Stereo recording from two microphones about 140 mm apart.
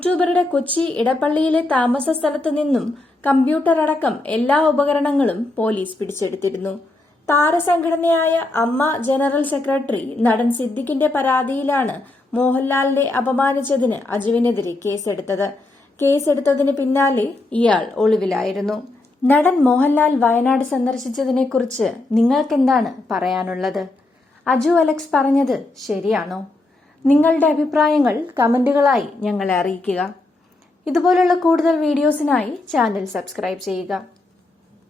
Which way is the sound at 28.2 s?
15° right (ahead or behind).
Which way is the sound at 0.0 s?
10° left (ahead or behind).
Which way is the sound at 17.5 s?
10° left (ahead or behind).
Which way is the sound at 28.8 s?
Centre (ahead or behind).